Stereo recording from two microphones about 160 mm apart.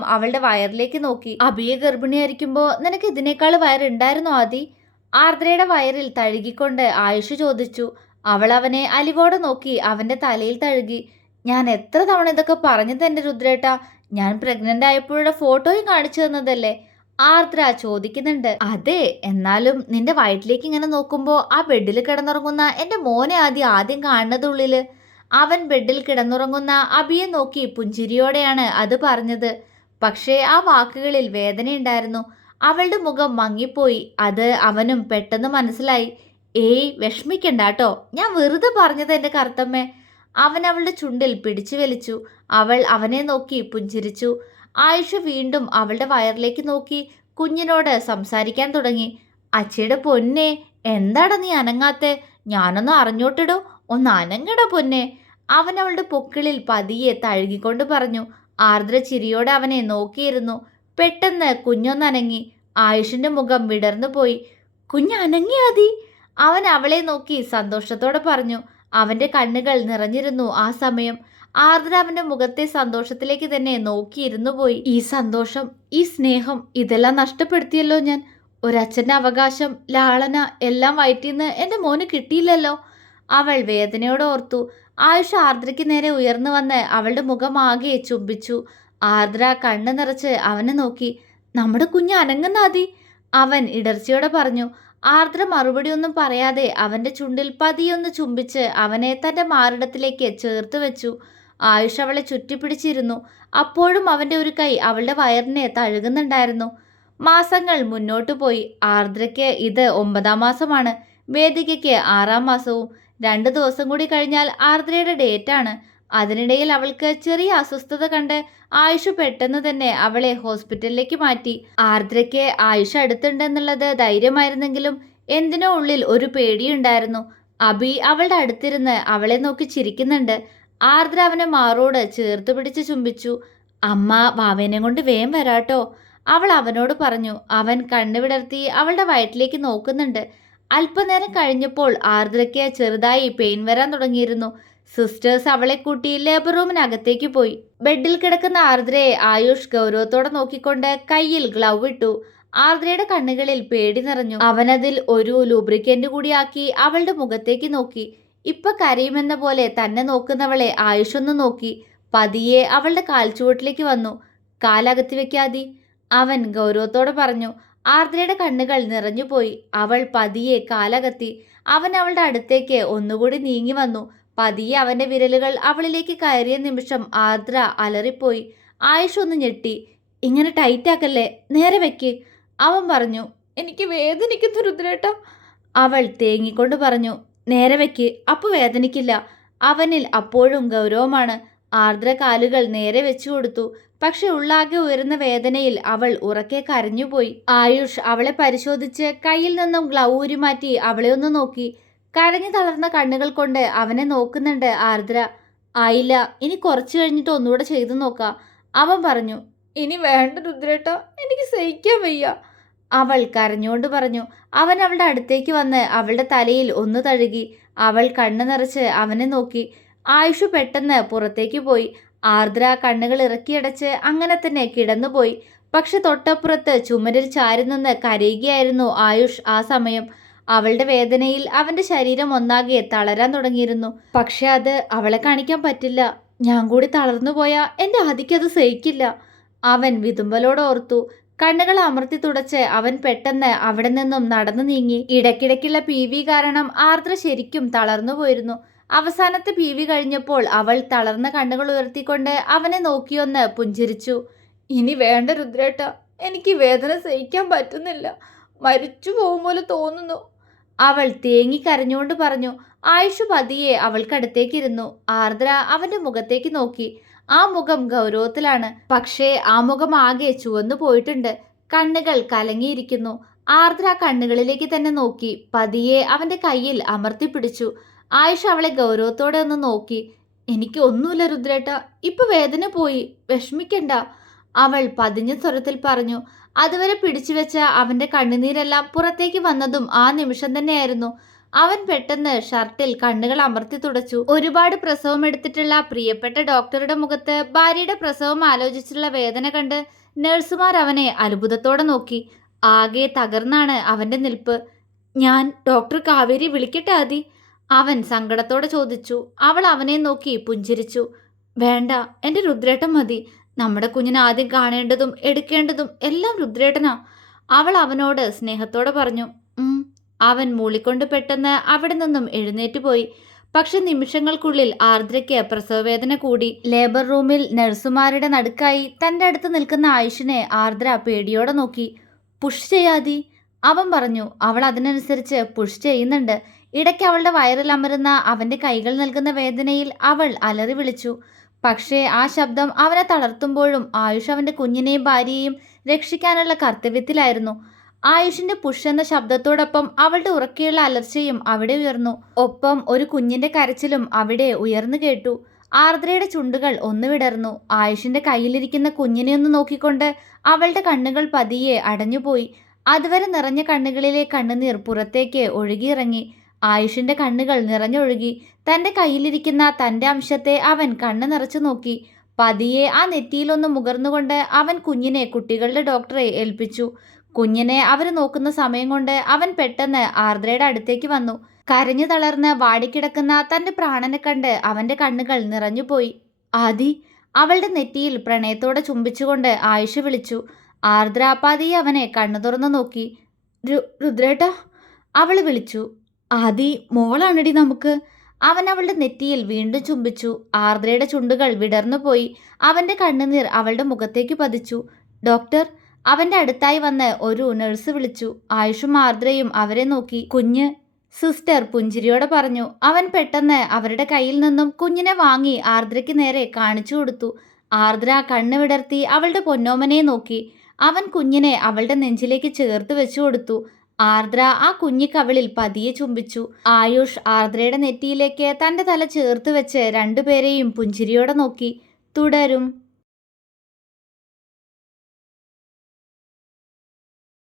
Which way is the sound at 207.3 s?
25° left (ahead or behind).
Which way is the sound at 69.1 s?
20° left (ahead or behind).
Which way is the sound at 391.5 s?
20° left (ahead or behind).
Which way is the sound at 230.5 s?
20° left (ahead or behind).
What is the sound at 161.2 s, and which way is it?
A woman's voice, 20° left (ahead or behind).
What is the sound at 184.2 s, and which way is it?
A woman's voice, 25° left (ahead or behind).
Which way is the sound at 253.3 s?
20° left (ahead or behind).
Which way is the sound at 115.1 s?
25° left (ahead or behind).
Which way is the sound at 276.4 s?
25° left (ahead or behind).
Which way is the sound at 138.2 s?
25° left (ahead or behind).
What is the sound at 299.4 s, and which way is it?
A woman's voice, 25° left (ahead or behind).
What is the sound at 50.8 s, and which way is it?
A woman's voice, 15° left (ahead or behind).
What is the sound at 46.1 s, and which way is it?
A woman's voice, 20° left (ahead or behind).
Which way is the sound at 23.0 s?
25° left (ahead or behind).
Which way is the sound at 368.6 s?
20° left (ahead or behind).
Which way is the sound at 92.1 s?
25° left (ahead or behind).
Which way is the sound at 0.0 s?
15° left (ahead or behind).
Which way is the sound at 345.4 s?
20° left (ahead or behind).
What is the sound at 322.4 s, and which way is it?
Speech, 30° left (ahead or behind).